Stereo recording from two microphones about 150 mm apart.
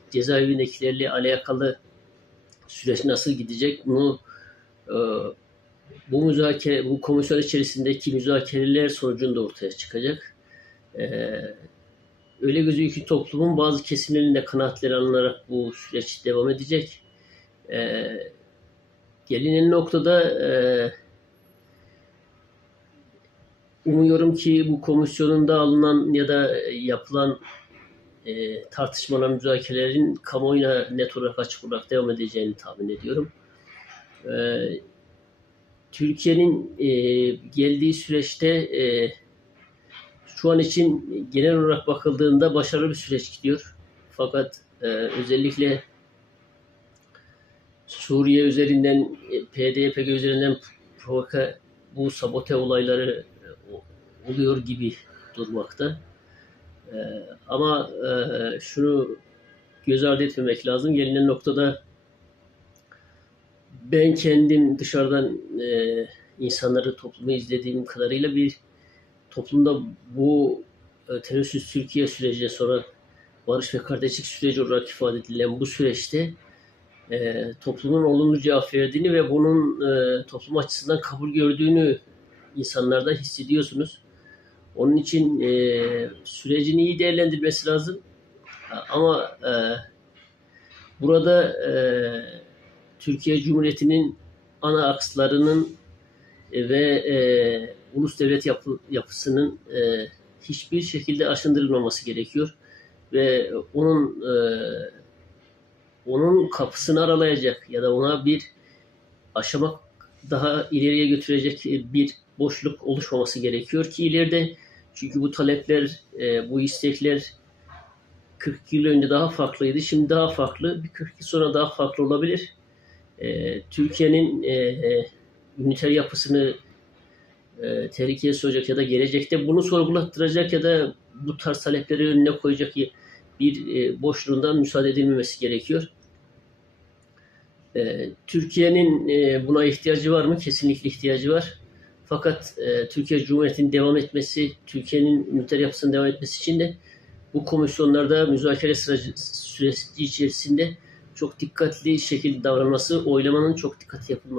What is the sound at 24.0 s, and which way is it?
Speech, 15° right (ahead or behind).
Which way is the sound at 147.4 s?
15° right (ahead or behind).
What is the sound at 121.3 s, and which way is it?
Speech, 15° right (ahead or behind).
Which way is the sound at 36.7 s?
15° right (ahead or behind).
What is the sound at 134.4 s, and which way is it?
Speech, 15° right (ahead or behind).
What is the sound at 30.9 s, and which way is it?
Speech, 15° right (ahead or behind).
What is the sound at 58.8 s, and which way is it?
Speech, centre (ahead or behind).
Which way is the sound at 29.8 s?
15° right (ahead or behind).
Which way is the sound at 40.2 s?
15° right (ahead or behind).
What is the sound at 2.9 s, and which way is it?
Speech, 10° right (ahead or behind).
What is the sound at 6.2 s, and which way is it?
Speech, 15° right (ahead or behind).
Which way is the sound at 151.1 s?
15° right (ahead or behind).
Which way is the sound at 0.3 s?
15° right (ahead or behind).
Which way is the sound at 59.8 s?
15° right (ahead or behind).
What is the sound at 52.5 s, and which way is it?
Speech, 10° right (ahead or behind).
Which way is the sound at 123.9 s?
15° right (ahead or behind).